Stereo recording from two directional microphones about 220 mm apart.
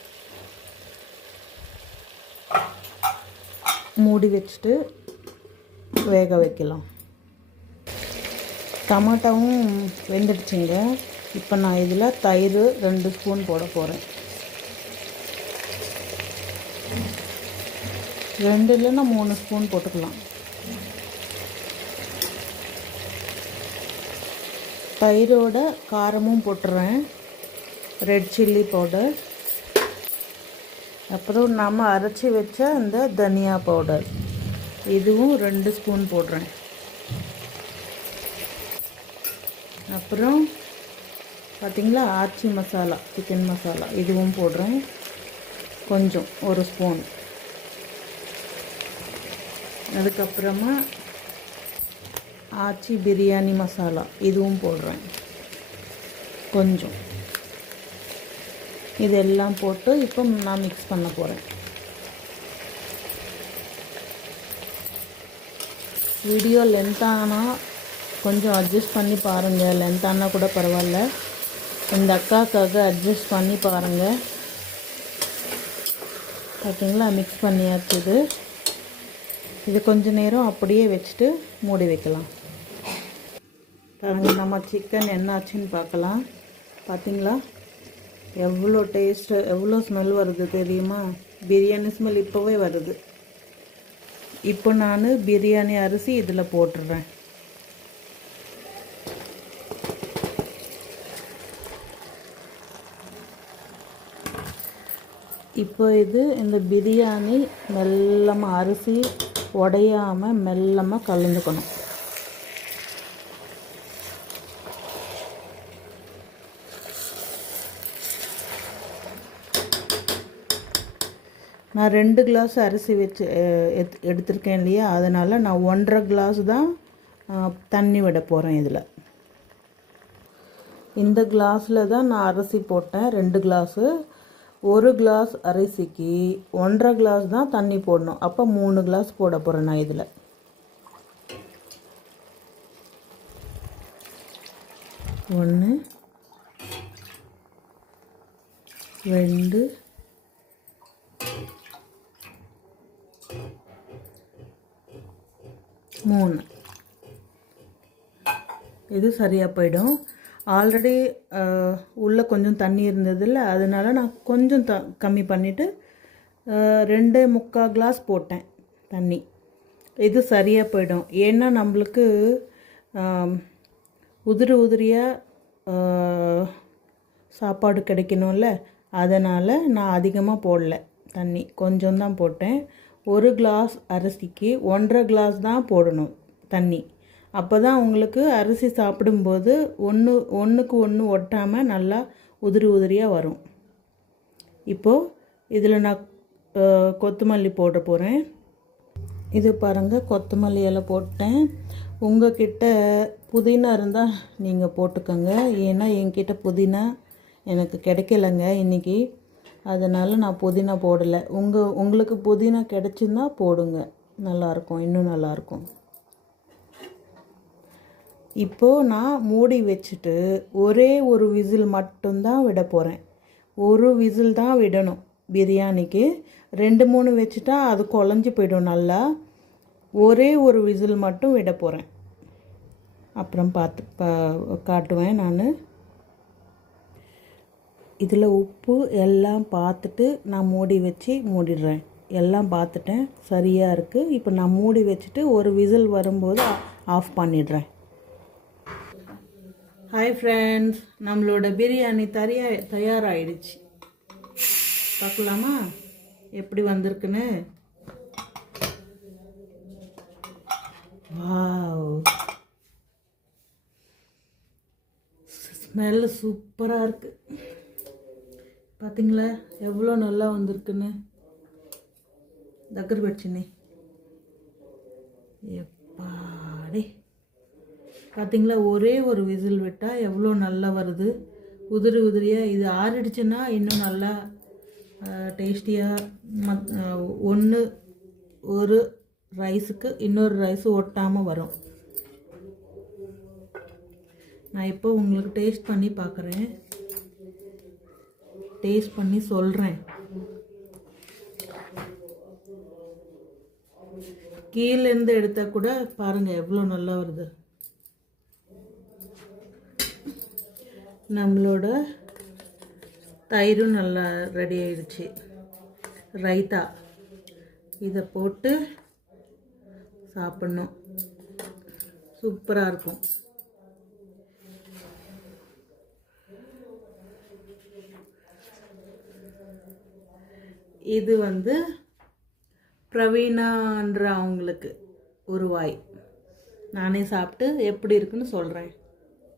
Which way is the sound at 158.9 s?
40° left (ahead or behind).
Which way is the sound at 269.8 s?
25° right (ahead or behind).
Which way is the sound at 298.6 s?
30° right (ahead or behind).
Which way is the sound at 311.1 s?
30° right (ahead or behind).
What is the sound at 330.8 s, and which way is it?
Speech, 30° right (ahead or behind).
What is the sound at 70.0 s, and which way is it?
Speech, 20° left (ahead or behind).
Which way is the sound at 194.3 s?
30° left (ahead or behind).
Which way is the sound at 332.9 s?
35° right (ahead or behind).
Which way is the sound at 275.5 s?
35° right (ahead or behind).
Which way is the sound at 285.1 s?
40° right (ahead or behind).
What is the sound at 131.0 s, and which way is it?
A woman's voice, 20° left (ahead or behind).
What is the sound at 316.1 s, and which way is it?
Speech, 50° right (ahead or behind).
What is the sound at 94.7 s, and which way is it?
Speech, 30° left (ahead or behind).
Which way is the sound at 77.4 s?
20° left (ahead or behind).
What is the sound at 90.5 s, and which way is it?
Speech, 30° left (ahead or behind).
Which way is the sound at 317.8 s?
45° right (ahead or behind).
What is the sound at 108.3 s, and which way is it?
Speech, 15° left (ahead or behind).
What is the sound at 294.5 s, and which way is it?
Speech, 35° right (ahead or behind).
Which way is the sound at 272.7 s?
45° right (ahead or behind).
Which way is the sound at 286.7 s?
40° right (ahead or behind).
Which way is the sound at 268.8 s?
50° right (ahead or behind).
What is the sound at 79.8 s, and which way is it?
Speech, 30° left (ahead or behind).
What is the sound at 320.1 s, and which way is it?
Speech, 45° right (ahead or behind).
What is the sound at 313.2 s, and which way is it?
Speech, 45° right (ahead or behind).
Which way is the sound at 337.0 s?
35° right (ahead or behind).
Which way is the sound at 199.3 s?
25° left (ahead or behind).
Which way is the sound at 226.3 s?
25° left (ahead or behind).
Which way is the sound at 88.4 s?
30° left (ahead or behind).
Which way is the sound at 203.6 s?
25° left (ahead or behind).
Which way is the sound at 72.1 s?
20° left (ahead or behind).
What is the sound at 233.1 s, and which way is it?
Speech, 25° left (ahead or behind).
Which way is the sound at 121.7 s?
30° left (ahead or behind).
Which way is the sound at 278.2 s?
35° right (ahead or behind).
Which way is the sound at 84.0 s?
30° left (ahead or behind).